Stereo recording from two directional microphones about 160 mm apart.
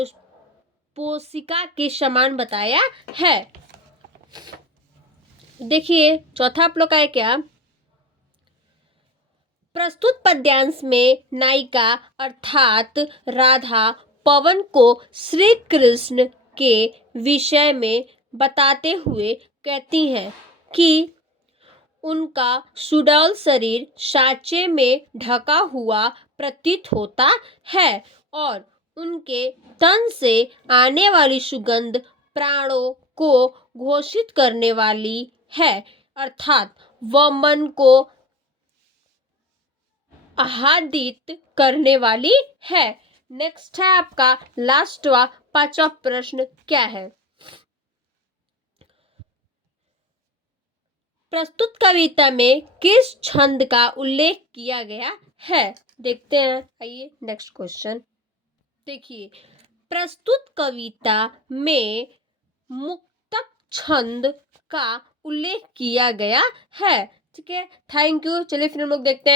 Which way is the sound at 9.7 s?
35° right (ahead or behind).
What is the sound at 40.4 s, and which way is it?
Speech, 35° right (ahead or behind).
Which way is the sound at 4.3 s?
25° right (ahead or behind).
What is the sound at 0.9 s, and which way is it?
Speech, 40° right (ahead or behind).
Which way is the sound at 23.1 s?
35° right (ahead or behind).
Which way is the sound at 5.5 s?
35° right (ahead or behind).